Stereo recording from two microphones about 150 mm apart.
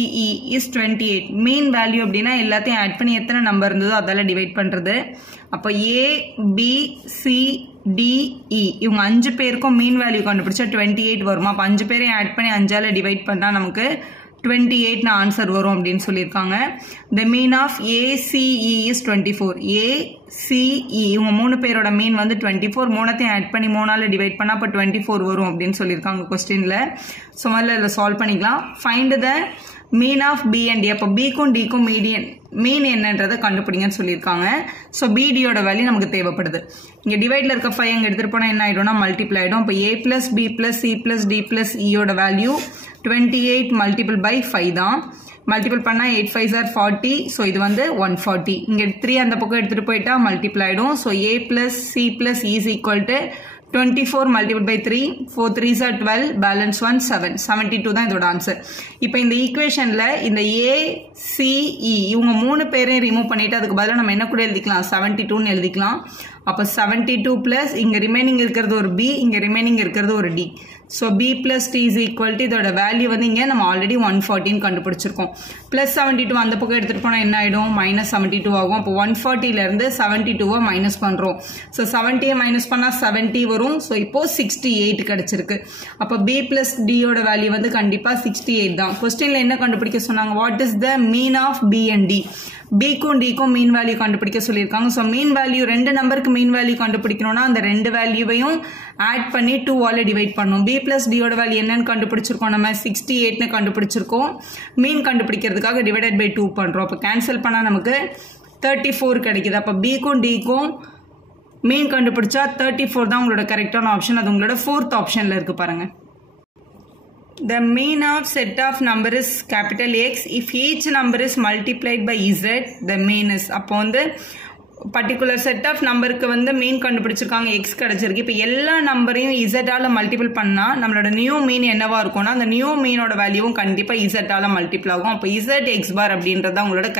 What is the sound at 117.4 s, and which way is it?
A man's voice, 15° right (ahead or behind).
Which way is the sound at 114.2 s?
15° right (ahead or behind).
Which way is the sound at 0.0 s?
15° right (ahead or behind).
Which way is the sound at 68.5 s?
20° right (ahead or behind).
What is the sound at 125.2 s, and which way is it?
A man's voice, 10° right (ahead or behind).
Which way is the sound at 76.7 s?
30° right (ahead or behind).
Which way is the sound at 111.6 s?
10° right (ahead or behind).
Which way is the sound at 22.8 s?
15° right (ahead or behind).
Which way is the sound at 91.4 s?
20° right (ahead or behind).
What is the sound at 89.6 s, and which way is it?
Speech, 25° right (ahead or behind).